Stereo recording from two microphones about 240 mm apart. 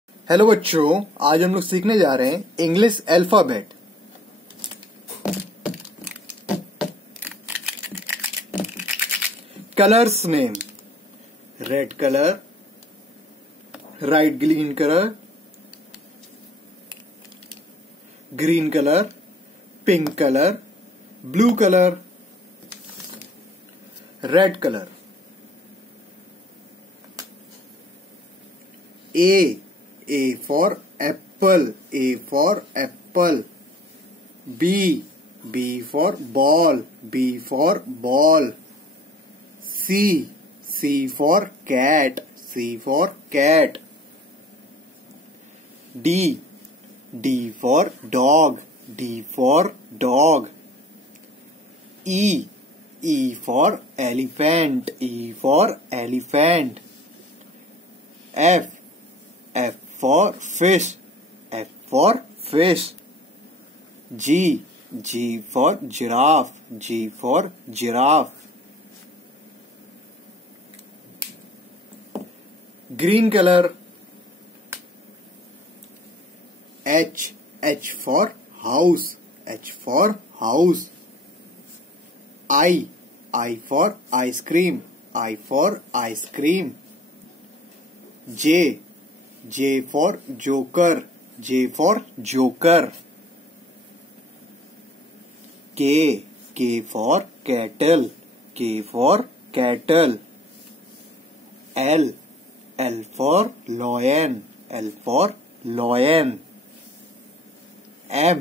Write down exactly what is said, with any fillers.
Hello बच्चों, आज हम लोग सीखने जा रहे हैं English alphabet. Colours name: red colour, right green colour, green colour, pink colour, blue colour. Red colour: A, A for apple, A for apple. B, B for ball, B for ball. C, C for cat, C for cat. D, D for dog, D for dog. E, E for elephant, E for elephant. F, F for fish, F for fish. G, G for giraffe, G for giraffe. Green color: H, H for house, H for house. I, I for ice cream, I for ice cream. J, J for joker, J for joker. K, K for kettle, K for kettle. L, L for lion, L for lion. M,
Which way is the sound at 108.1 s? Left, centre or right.
Right.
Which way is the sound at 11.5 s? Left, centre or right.
Right.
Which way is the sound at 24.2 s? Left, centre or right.
Centre.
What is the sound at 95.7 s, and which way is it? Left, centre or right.
Speech, right.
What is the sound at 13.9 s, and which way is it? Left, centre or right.
Speech, right.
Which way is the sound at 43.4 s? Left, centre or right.
Right.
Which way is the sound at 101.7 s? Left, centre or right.
Right.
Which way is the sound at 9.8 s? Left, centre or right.
Right.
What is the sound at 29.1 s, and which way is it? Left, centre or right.
Speech, right.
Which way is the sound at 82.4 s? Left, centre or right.
Right.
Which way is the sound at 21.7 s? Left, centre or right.
Right.